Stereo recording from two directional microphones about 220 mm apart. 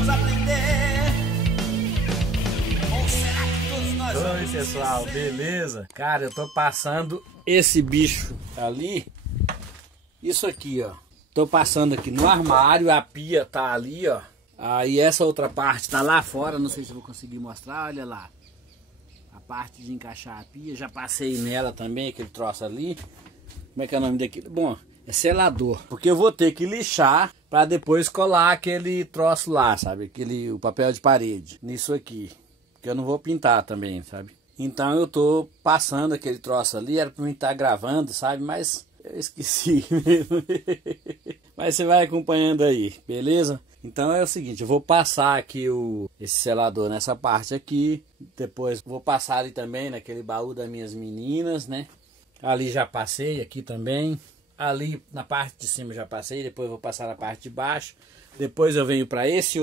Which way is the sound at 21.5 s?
15° right (ahead or behind).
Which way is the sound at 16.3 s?
15° right (ahead or behind).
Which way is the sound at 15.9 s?
Centre (ahead or behind).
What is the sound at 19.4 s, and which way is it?
Speech, 10° right (ahead or behind).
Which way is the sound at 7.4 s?
45° right (ahead or behind).